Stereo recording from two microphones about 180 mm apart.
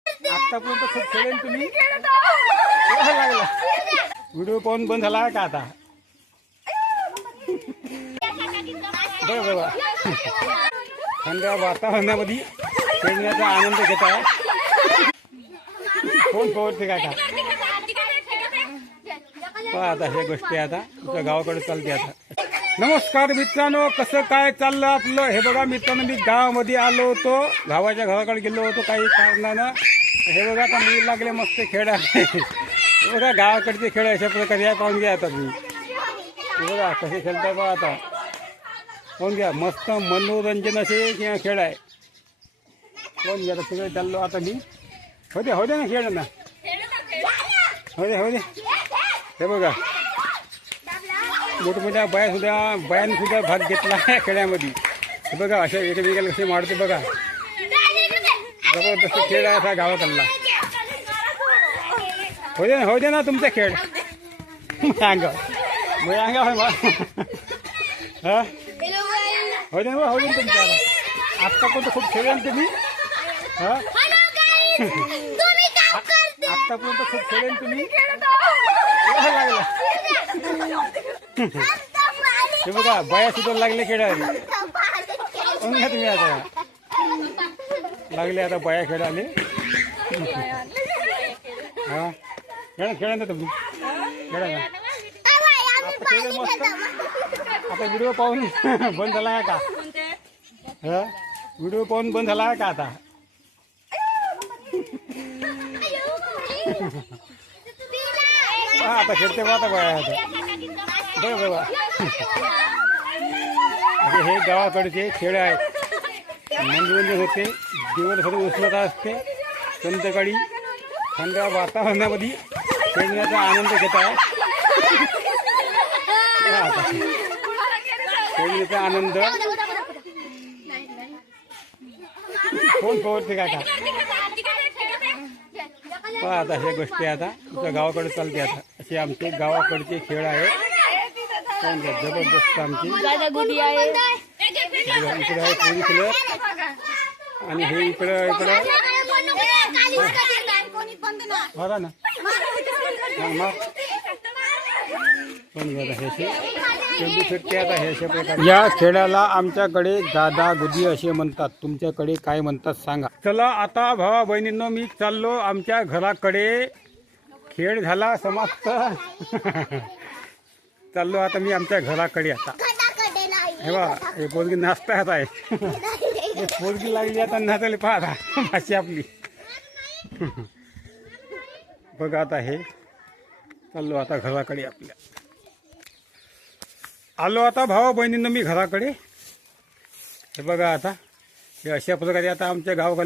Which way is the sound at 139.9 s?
5° left (ahead or behind).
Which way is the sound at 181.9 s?
5° right (ahead or behind).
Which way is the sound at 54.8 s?
65° right (ahead or behind).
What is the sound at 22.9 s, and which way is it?
Speech, 5° left (ahead or behind).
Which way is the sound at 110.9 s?
35° right (ahead or behind).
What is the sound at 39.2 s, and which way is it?
Speech, 15° left (ahead or behind).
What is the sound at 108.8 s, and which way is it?
Speech, 10° left (ahead or behind).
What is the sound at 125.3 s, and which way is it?
Snicker, 60° right (ahead or behind).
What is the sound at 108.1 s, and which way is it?
Children playing, 40° right (ahead or behind).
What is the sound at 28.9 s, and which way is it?
Speech, 10° left (ahead or behind).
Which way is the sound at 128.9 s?
45° right (ahead or behind).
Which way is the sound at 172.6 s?
60° left (ahead or behind).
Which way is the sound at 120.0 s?
Centre (ahead or behind).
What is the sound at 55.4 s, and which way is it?
Speech, centre (ahead or behind).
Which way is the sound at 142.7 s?
45° right (ahead or behind).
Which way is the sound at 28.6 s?
10° right (ahead or behind).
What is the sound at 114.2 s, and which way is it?
Speech, 5° left (ahead or behind).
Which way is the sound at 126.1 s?
50° right (ahead or behind).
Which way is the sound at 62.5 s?
Centre (ahead or behind).